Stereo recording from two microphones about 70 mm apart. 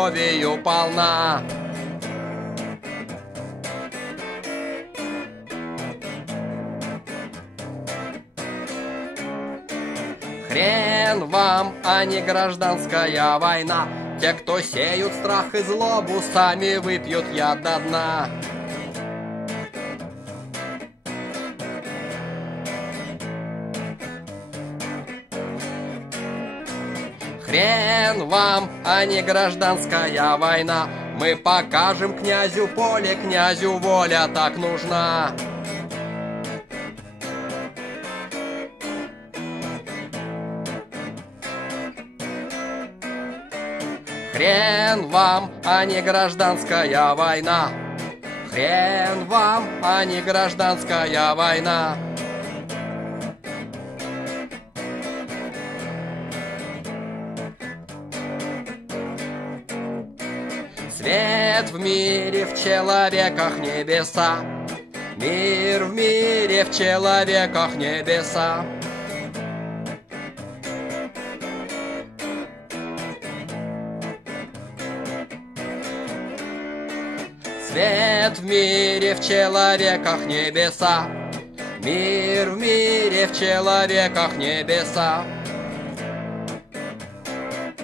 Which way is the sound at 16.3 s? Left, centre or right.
Centre.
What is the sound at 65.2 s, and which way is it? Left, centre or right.
Music, right.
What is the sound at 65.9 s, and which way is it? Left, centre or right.
Music, right.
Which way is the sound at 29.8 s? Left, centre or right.
Right.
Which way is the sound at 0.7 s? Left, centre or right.
Centre.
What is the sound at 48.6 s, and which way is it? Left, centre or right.
Music, right.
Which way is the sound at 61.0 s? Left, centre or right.
Right.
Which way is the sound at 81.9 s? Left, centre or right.
Right.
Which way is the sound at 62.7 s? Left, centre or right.
Centre.